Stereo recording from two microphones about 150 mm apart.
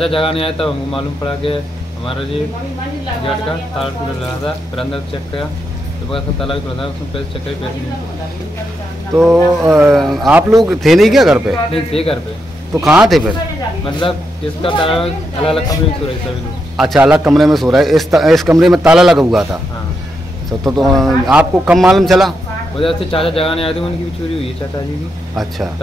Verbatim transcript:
जगह नहीं आया तब हमको मालूम पड़ा कि हमारा जी गेट का तार टूट रहा था। फिर अंदर चेक किया तो बड़ा ताला भी खुला था, उसमें पैसे चेक कर नहीं। तो आ, आप लोग थे नहीं क्या घर पे? नहीं थे घर पे। तो कहाँ थे फिर? मतलब इसका ताला अलग अलग कमरे में सो रहे सभी लोग। अच्छा, अलग कमरे में सो रहा है। इस इस कमरे में ताला लगा हुआ था। हाँ। तो, तो, तो आपको कब मालूम चला? वजह से चाचा जगह नहीं आए थे, उनकी भी चोरी हुई है चाचा जी की। अच्छा।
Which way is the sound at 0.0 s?
35° left (ahead or behind).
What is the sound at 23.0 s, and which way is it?
Speech, 40° left (ahead or behind).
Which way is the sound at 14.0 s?
35° left (ahead or behind).